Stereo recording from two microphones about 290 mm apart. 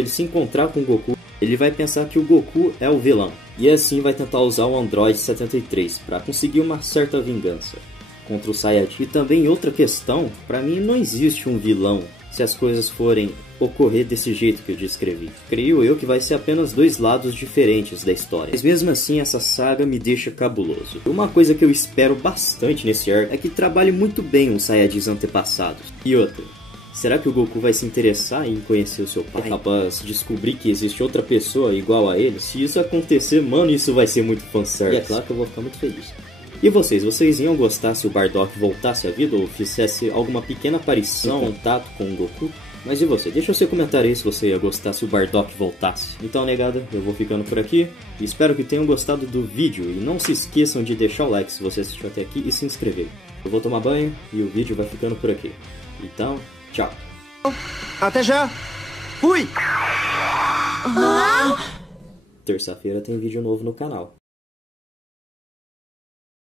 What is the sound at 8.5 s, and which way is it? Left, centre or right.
Speech, centre.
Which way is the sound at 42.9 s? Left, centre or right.
Left.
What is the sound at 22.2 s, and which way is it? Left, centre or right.
Speech, left.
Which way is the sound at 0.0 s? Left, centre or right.
Left.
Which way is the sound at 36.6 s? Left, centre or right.
Left.